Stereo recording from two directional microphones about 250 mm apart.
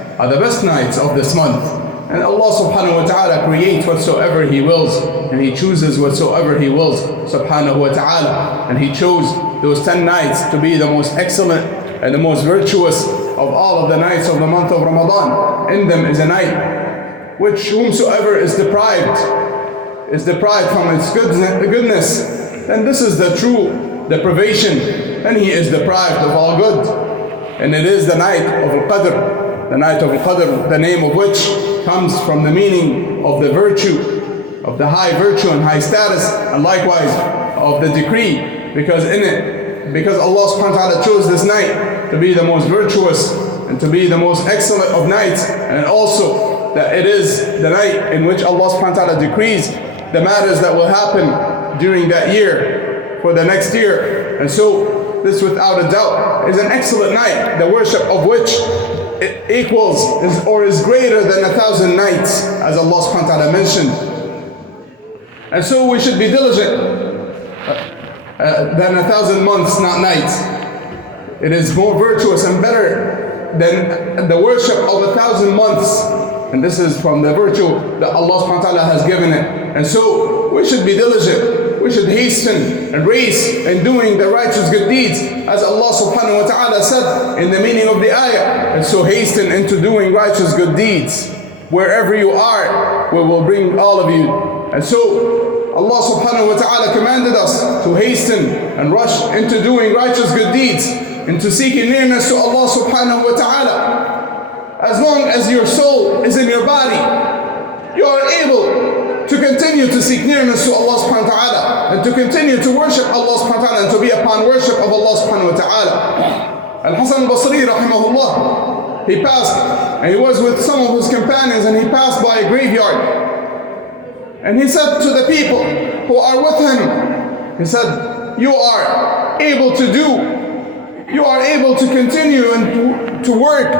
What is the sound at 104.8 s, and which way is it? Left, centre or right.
A man's voice, left.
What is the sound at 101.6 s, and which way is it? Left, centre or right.
A man's voice, left.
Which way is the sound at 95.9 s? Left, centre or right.
Left.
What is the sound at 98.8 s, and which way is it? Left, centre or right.
A man's voice, left.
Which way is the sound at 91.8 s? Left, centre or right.
Left.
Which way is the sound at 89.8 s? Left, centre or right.
Left.